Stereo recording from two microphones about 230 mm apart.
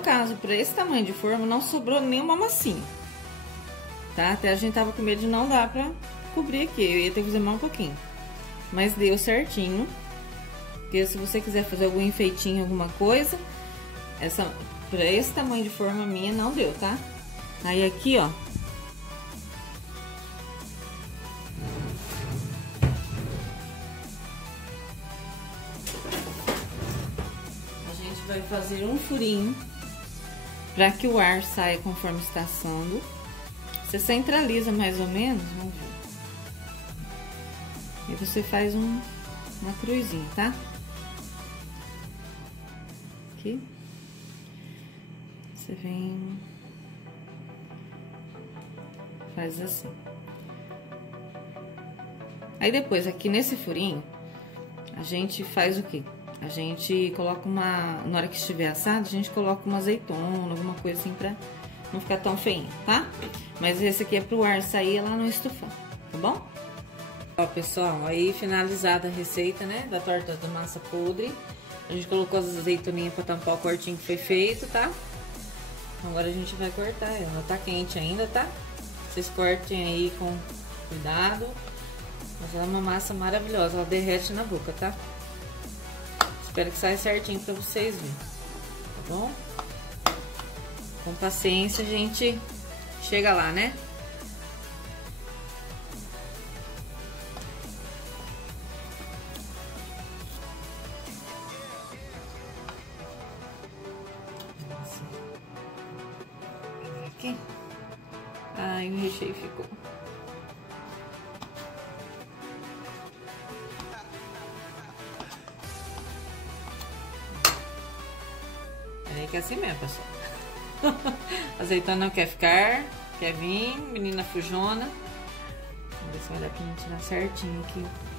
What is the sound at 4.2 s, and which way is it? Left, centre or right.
A woman's voice, left.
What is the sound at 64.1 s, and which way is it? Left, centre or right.
A woman's voice, left.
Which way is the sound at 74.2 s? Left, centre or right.
Right.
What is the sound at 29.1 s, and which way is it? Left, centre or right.
A woman's voice, left.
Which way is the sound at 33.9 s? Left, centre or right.
Left.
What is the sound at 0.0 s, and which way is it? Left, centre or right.
A woman's voice, left.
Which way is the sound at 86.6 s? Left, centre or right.
Right.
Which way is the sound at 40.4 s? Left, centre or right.
Left.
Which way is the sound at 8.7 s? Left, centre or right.
Left.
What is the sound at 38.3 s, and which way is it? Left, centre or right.
A woman's voice, left.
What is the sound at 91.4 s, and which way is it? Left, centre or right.
Speech, right.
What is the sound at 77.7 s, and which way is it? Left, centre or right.
A woman's voice, right.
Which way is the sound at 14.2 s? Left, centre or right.
Left.